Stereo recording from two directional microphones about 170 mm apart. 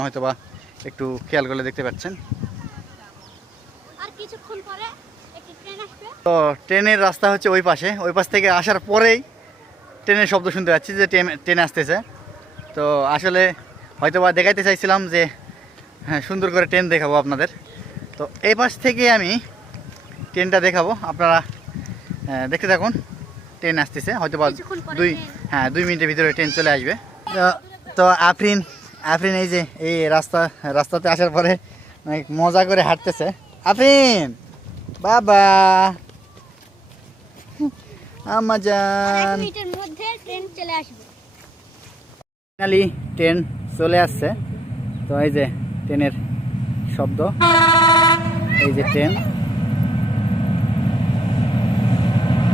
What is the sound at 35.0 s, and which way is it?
Speech, 10° left (ahead or behind).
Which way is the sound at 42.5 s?
10° left (ahead or behind).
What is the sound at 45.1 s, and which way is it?
Speech, 10° left (ahead or behind).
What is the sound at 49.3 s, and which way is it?
Vehicle, 25° left (ahead or behind).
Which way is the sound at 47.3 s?
25° left (ahead or behind).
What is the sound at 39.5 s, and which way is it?
Speech, 50° left (ahead or behind).